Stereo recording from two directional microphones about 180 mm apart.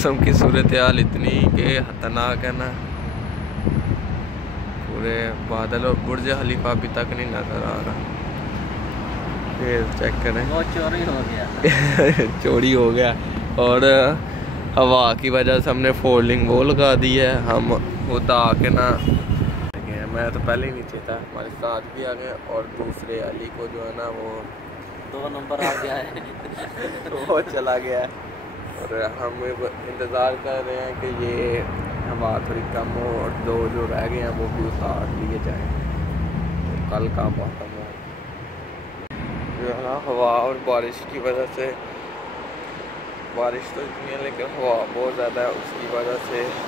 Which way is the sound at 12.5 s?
35° right (ahead or behind).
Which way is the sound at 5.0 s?
20° right (ahead or behind).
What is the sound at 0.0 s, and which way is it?
Speech, 5° right (ahead or behind).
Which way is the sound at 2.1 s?
20° right (ahead or behind).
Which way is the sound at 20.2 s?
10° right (ahead or behind).